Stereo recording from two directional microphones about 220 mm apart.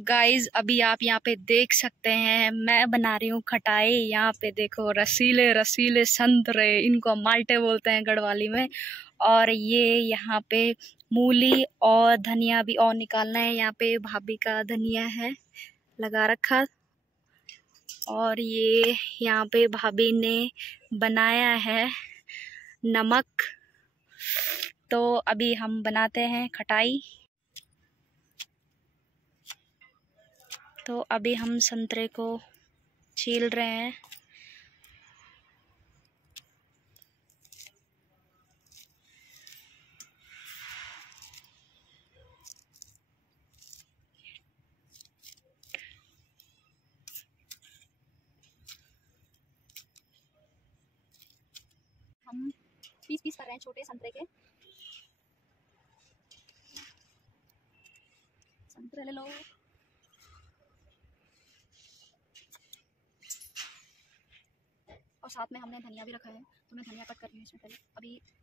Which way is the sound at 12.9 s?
20° left (ahead or behind).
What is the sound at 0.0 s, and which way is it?
Speech, 10° left (ahead or behind).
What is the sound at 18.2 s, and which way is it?
Speech, 5° left (ahead or behind).